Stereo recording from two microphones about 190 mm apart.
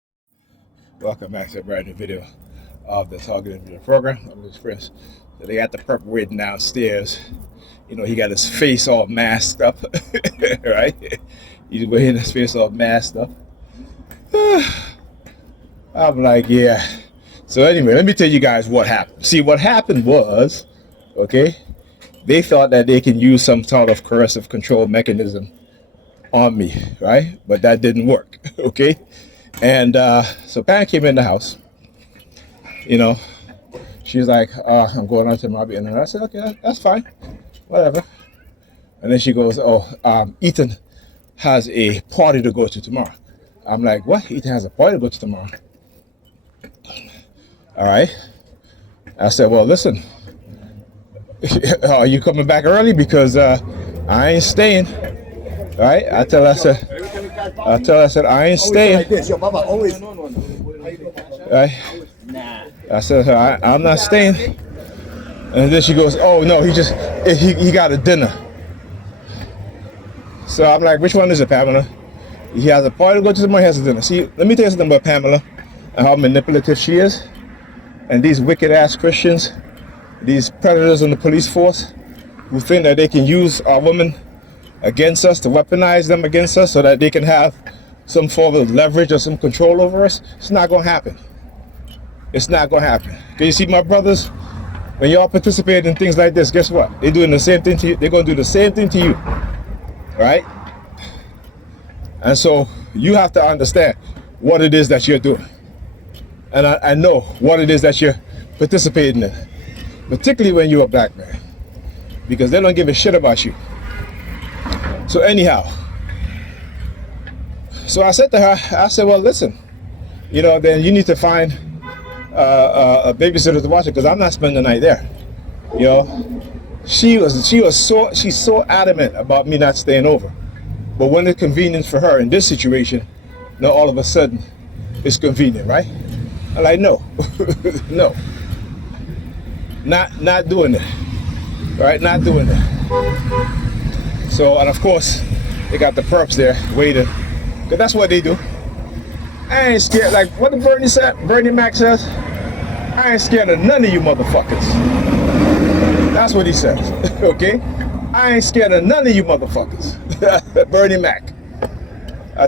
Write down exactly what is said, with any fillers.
Welcome back to a brand new video of the Targeted Video Program. I'm Luke Prince. So they got the perp waiting downstairs. You know, he got his face all masked up, right? He's wearing his face all masked up. I'm like, yeah. So anyway, let me tell you guys what happened. See, what happened was, okay, they thought that they can use some sort of coercive control mechanism on me, right? But that didn't work, okay? And uh, so Pam came in the house, you know, she's like, uh, I'm going on to Robbie. And I said, okay, that's fine, whatever. And then she goes, oh, um, Ethan has a party to go to tomorrow. I'm like, what? Ethan has a party to go to tomorrow? All right. I said, well, listen, are you coming back early? Because uh, I ain't staying. All right. I tell her, I said, I tell her, I said, I ain't staying. Right? I said, I, I'm not staying. And then she goes, oh, no, he just, he, he got a dinner. So I'm like, which one is it, Pamela? He has a party to go to tomorrow, he has a dinner. See, let me tell you something about Pamela and how manipulative she is. And these wicked-ass Christians, these predators in the police force who think that they can use our women against us, to weaponize them against us so that they can have some form of leverage or some control over us. It's not going to happen. It's not going to happen. Can you see, my brothers? When y'all participate in things like this, guess what? They're doing the same thing to you. They're going to do the same thing to you. Right? And so you have to understand what it is that you're doing. And I, I know what it is that you're participating in. Particularly when you're a black man. Because they don't give a shit about you. So anyhow, so I said to her, I said, well, listen, you know, then you need to find uh, a babysitter to watch it because I'm not spending the night there. You know, she was she was so she's so adamant about me not staying over. But when it's convenient for her in this situation, now all of a sudden it's convenient, right? I'm like, no, no, not not doing it, right? Not doing it. So, and of course, they got the perps there waiting, because that's what they do. I ain't scared, like what did Bernie said, Bernie Mac says, I ain't scared of none of you motherfuckers. That's what he says, okay? I ain't scared of none of you motherfuckers. Bernie Mac.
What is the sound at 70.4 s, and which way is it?
Speech, 70° left (ahead or behind).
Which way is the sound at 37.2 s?
65° left (ahead or behind).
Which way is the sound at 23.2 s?
75° left (ahead or behind).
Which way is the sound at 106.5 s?
70° left (ahead or behind).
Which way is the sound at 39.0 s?
70° left (ahead or behind).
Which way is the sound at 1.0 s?
35° left (ahead or behind).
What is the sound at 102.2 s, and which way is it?
Speech, 70° left (ahead or behind).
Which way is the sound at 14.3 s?
70° left (ahead or behind).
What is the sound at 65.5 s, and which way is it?
Speech, 70° left (ahead or behind).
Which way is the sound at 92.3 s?
65° left (ahead or behind).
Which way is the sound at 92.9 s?
75° left (ahead or behind).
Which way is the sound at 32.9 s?
70° left (ahead or behind).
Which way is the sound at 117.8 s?
70° left (ahead or behind).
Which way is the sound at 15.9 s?
65° left (ahead or behind).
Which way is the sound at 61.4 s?
65° left (ahead or behind).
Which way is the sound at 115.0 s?
65° left (ahead or behind).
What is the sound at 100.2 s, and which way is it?
Speech, 65° left (ahead or behind).